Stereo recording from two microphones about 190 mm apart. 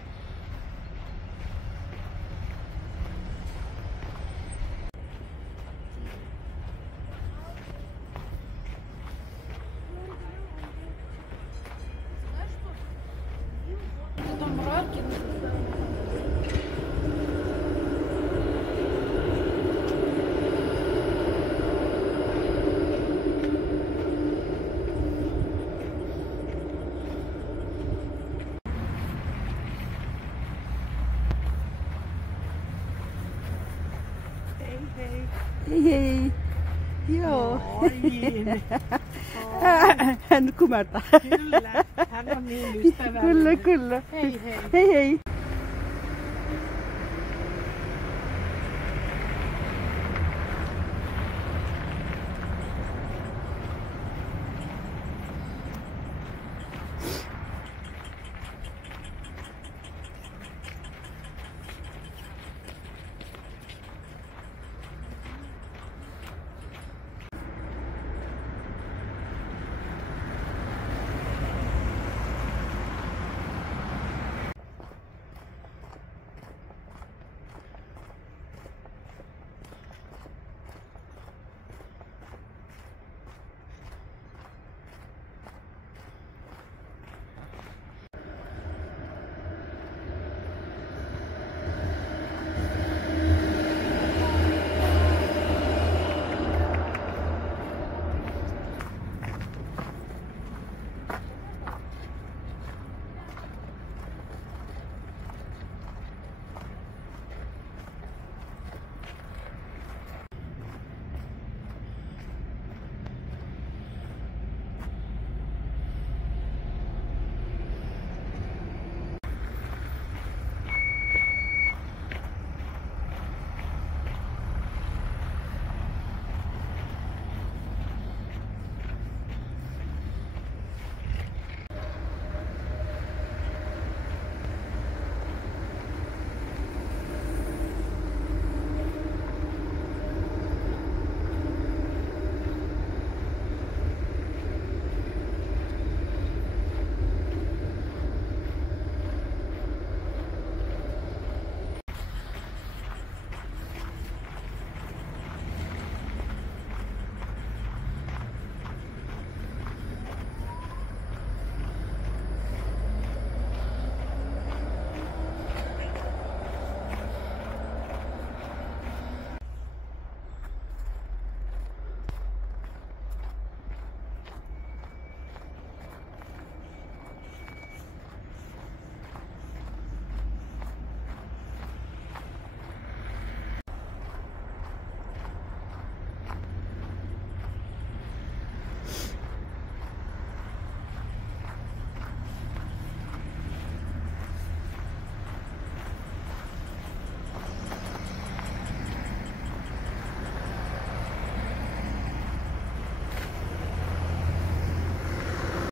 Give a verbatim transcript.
Hei, joo. Niin. Hän kumartaa. Kyllä, hän on niin ystävällinen. Kyllä, kyllä. Hei hei. Hei hei.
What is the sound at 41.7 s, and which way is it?
Speech, 10° left (ahead or behind).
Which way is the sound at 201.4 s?
45° right (ahead or behind).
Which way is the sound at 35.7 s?
5° left (ahead or behind).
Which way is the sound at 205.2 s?
10° right (ahead or behind).